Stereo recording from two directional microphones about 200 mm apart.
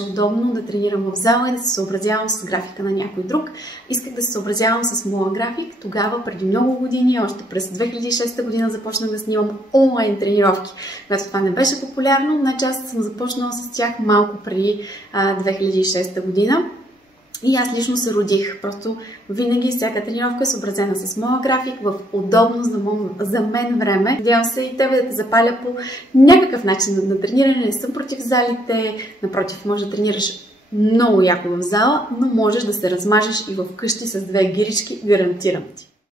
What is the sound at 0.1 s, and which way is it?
Speech, 20° left (ahead or behind).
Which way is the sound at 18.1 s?
20° left (ahead or behind).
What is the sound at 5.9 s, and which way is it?
Speech, 20° left (ahead or behind).